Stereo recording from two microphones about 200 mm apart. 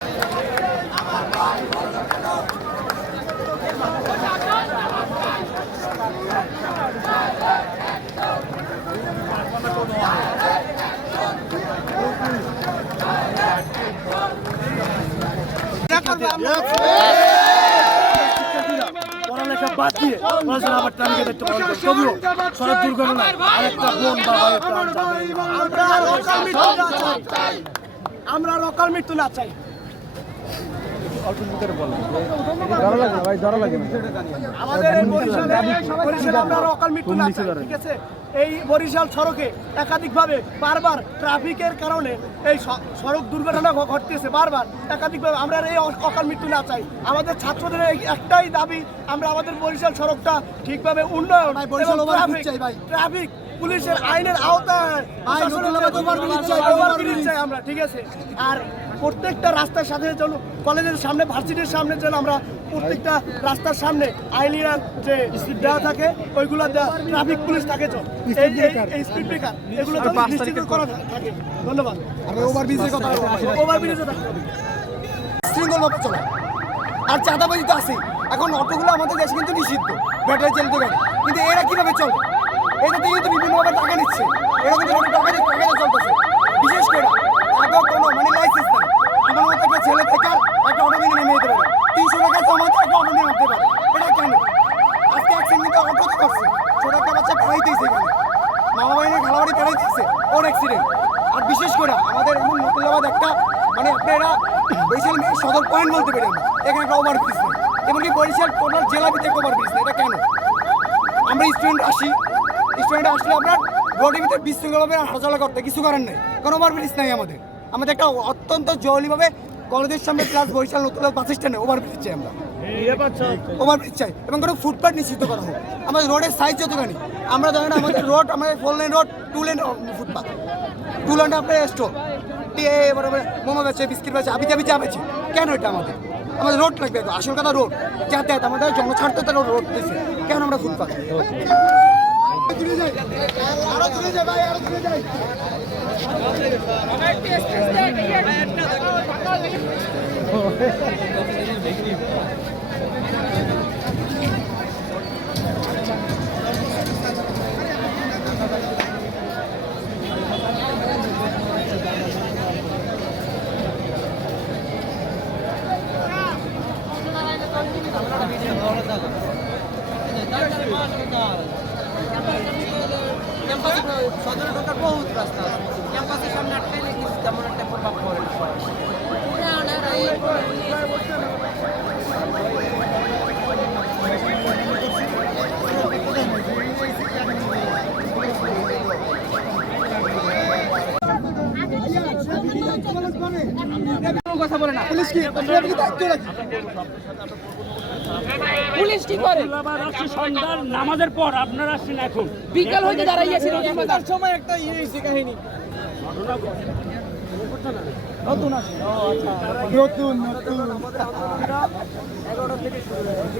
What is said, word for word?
পড়ালেখা বাদ দিয়ে পড়াশোনা আবার টানিকে দেখতে পাওয়া যায়। তবুও সড়ক দুর্ঘটনায় আরেকটা বোন বা ভাইয়ের প্রাণ যাবে। আমরা অকাল মৃত্যু না চাই। আমাদের ঠিক আছে, এই বরিশাল সড়কে একাধিকভাবে বারবার ট্রাফিকের কারণে এই সড়ক দুর্ঘটনা ঘটতেছে বারবার একাধিকভাবে। আমরা এই অকাল মৃত্যু না চাই। আমাদের ছাত্রদের একটাই দাবি, আমরা আমাদের বরিশাল সড়কটা ঠিকভাবে উন্নয়ন, ট্রাফিক পুলিশের আইনের আওতায় আমরা, ঠিক আছে। আর প্রত্যেকটা রাস্তার সাথে যেন কলেজের সামনে, ভার্সিটির সামনে যেন আমরা প্রত্যেকটা রাস্তার সামনে আইনিরা যে স্পিড দেওয়া থাকে ওইগুলো ট্রাফিক পুলিশ থাকে, স্পিড ব্রেকার এগুলো নিশ্চিত করা থাকে। ধন্যবাদ। ওভারব্রিজের কথা ওভারব্রিজে শৃঙ্খলভাবে চলা আর চাঁদাবাজি তো আছে। এখন অটোগুলো আমাদের দেশে কিন্তু নিষিদ্ধ, ব্যাটারি চালিত গাড়ি, কিন্তু এরা কিভাবে চলে? এটা থেকে কিন্তু বিভিন্নভাবে টাকা নিচ্ছে, এরা কিন্তু টাকা দিয়ে টাকা চলতেছে। বিশেষ করে আগে কোনো মানে লাইসেন্স নাই, আমার মতো একটা ছেলে থেকে একটা অটো কিনে নেমে যেতে পারে, তিনশো টাকা জমাতে একটা অটো নিয়ে নামতে পারে। এটা কেন? আজকে অ্যাক্সিডেন্ট অটোতে করছে, ছোটো একটা বাচ্চা খাওয়াইতেছে, এখানে মামা বাহিনী খালাবাড়ি বেড়াইতেছে, ওর অ্যাক্সিডেন্ট। আর বিশেষ করে আমাদের এমন মতুল্লাবাদ একটা মানে আপনারা বরিশাল সদর পয়েন্ট বলতে পারি আমরা, এখানে একটা ওভার ব্রিজ নেই, এমনকি বরিশাল টোটাল জেলা ভিত্তিক ওভার ব্রিজ নেই। এটা কেন? আমরা স্টুডেন্ট আসি, স্টুডেন্ট আসলে আপনার রোডের ভিতরে বিশৃঙ্খলভাবে হাঁটাচলা করতে কিছু করার নেই, কোনো ওভার ব্রিজ নাই আমাদের। আমাদের একটা অত্যন্ত জরুরিভাবে কলেজের সামনে প্লাস বরিশাল নতুন বাস স্ট্যান্ডে ওভার ব্রিজ চাই, আমরা ওভার ব্রিজ চাই এবং কোনো ফুটপাথ নিশ্চিত করা হোক। আমাদের রোডের সাইজ যতখানি, আমরা দেখেন আমাদের রোড, আমাদের four lane road, two lane footpath, two lane আপনার স্টোর এবার মোমো বেচে, বিস্কিট বেচে, আবি চাবি চা বেচে। কেন এটা আমাদের? আমাদের রোড লাগবে, আসল কথা রোড, যাতায়াত আমাদের জনস্বার্থে তারা রোড দিয়েছে, কেন আমরা ফুটপাথ? সদরে ঢোকার বহুত রাস্তা আছে, ক্যাম্পাসের সামনে আটকাই নাকি তেমন একটা প্রভাব পড়ে কথা বলে না। পুলিশ কি দায়িত্ব রাখে? পুলিশ কি করে? সন্ধ্যার নামাজের পর আপনারা আসছেন, এখন বিকাল হইতে দাঁড়াইয়াছিল, তার সময় একটা ইয়ে হয়েছে কাহিনী নতুন আসে, নতুন নতুন এগারোটা থেকে শুরু।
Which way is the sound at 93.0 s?
30° left (ahead or behind).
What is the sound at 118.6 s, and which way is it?
Speech, 15° left (ahead or behind).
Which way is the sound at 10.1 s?
20° left (ahead or behind).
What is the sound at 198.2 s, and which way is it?
Speech, 10° right (ahead or behind).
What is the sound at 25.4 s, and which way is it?
A man's voice, centre (ahead or behind).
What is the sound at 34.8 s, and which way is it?
A man's voice, 5° left (ahead or behind).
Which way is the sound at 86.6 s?
10° left (ahead or behind).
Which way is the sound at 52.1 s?
10° left (ahead or behind).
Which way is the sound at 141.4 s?
15° left (ahead or behind).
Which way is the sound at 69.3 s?
5° left (ahead or behind).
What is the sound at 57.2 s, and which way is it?
A man's voice, 10° left (ahead or behind).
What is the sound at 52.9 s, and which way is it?
A man's voice, 10° left (ahead or behind).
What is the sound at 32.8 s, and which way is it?
A man's voice, centre (ahead or behind).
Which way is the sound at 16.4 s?
5° right (ahead or behind).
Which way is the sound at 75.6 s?
10° left (ahead or behind).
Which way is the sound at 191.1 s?
60° left (ahead or behind).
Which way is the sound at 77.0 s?
5° left (ahead or behind).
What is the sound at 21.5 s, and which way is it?
Speech, 5° right (ahead or behind).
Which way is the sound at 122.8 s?
50° right (ahead or behind).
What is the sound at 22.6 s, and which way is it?
A man's voice, 10° left (ahead or behind).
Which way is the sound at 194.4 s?
5° right (ahead or behind).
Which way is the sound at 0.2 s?
15° left (ahead or behind).